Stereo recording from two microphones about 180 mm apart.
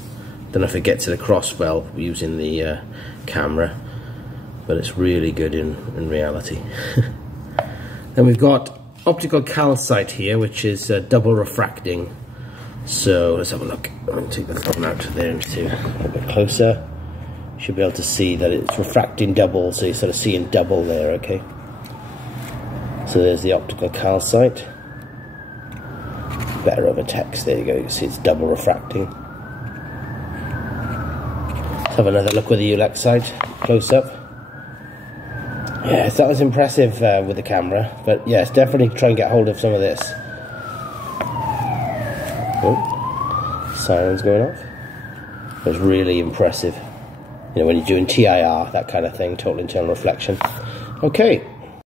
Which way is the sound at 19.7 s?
45° right (ahead or behind).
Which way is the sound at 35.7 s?
40° right (ahead or behind).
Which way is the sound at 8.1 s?
15° right (ahead or behind).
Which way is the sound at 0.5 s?
5° right (ahead or behind).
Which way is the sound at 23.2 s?
40° right (ahead or behind).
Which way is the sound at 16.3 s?
45° right (ahead or behind).